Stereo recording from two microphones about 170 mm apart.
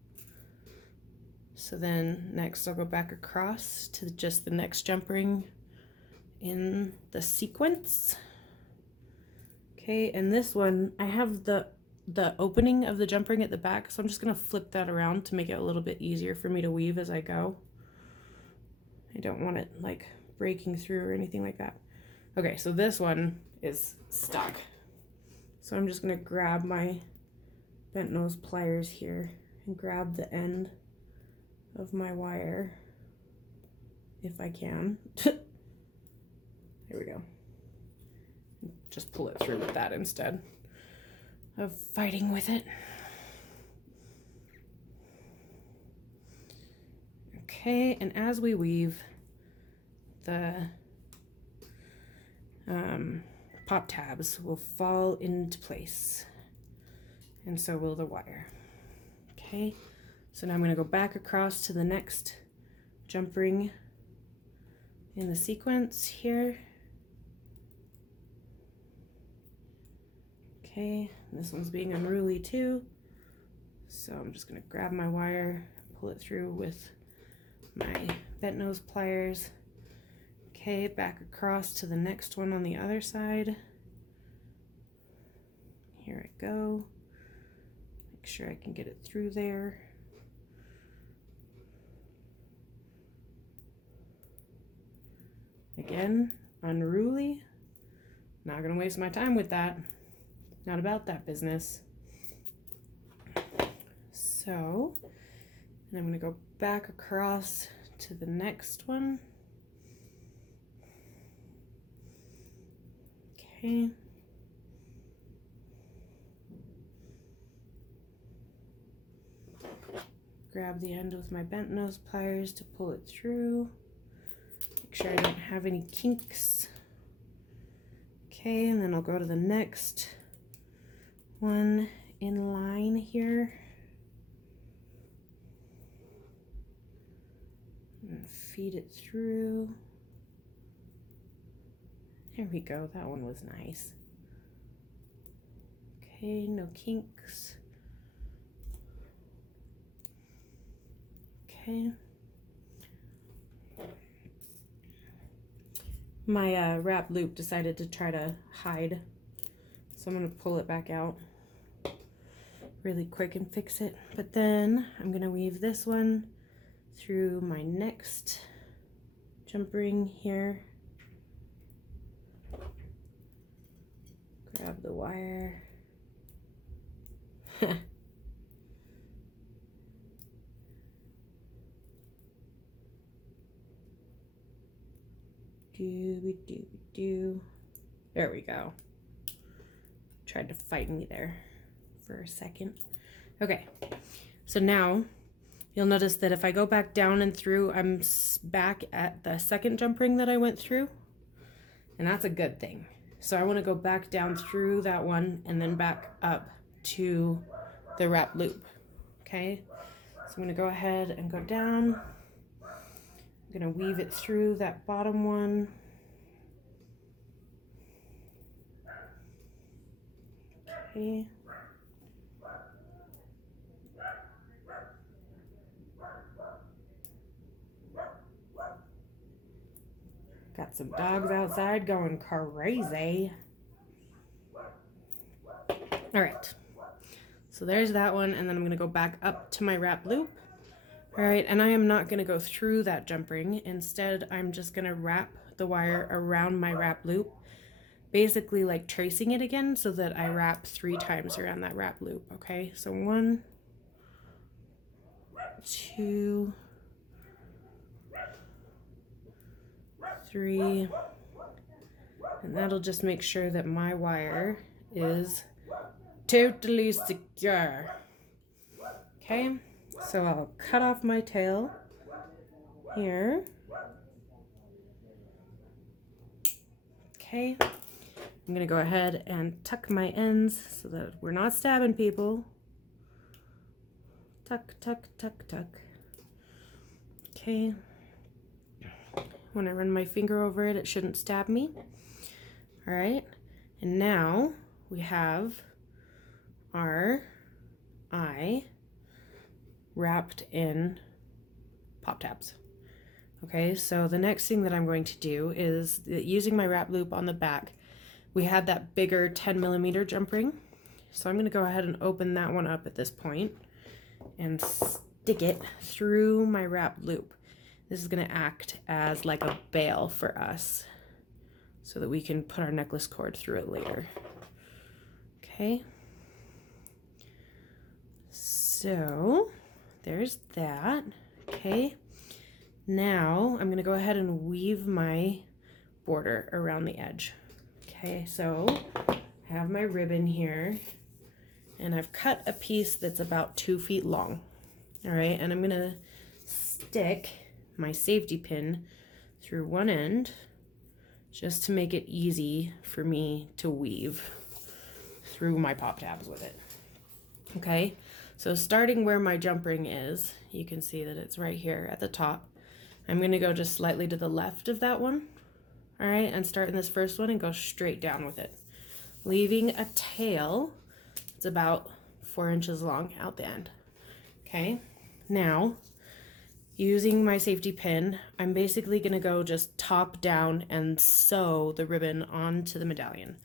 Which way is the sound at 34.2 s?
35° left (ahead or behind).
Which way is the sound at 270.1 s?
40° left (ahead or behind).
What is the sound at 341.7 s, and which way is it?
A woman's voice, 35° left (ahead or behind).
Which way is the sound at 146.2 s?
45° left (ahead or behind).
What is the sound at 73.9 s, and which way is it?
Speech, 40° left (ahead or behind).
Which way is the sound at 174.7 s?
35° left (ahead or behind).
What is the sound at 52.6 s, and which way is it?
Speech, 40° left (ahead or behind).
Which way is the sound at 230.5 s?
40° left (ahead or behind).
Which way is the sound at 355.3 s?
40° left (ahead or behind).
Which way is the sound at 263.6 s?
45° left (ahead or behind).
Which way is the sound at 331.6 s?
45° left (ahead or behind).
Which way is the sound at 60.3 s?
45° left (ahead or behind).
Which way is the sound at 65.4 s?
45° left (ahead or behind).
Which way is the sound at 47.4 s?
40° left (ahead or behind).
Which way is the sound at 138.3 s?
45° left (ahead or behind).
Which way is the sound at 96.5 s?
45° left (ahead or behind).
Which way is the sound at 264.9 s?
45° left (ahead or behind).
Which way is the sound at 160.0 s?
40° left (ahead or behind).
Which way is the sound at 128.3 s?
40° left (ahead or behind).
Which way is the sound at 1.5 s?
45° left (ahead or behind).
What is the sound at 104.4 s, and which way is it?
Speech, 50° left (ahead or behind).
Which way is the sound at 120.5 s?
45° left (ahead or behind).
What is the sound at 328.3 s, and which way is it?
Speech, 40° left (ahead or behind).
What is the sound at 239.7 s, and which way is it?
Speech, 40° left (ahead or behind).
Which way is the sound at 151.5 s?
45° left (ahead or behind).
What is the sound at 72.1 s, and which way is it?
Speech, 45° left (ahead or behind).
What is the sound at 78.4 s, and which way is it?
Speech, 50° left (ahead or behind).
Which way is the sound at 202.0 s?
40° left (ahead or behind).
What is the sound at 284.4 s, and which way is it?
Speech, 35° left (ahead or behind).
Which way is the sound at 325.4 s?
40° left (ahead or behind).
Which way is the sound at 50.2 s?
45° left (ahead or behind).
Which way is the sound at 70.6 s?
40° left (ahead or behind).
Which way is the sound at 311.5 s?
40° left (ahead or behind).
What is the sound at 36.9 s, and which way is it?
Speech, 40° left (ahead or behind).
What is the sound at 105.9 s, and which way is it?
Speech, 50° left (ahead or behind).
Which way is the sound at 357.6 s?
35° left (ahead or behind).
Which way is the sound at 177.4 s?
30° left (ahead or behind).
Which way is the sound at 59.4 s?
45° left (ahead or behind).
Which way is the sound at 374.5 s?
40° left (ahead or behind).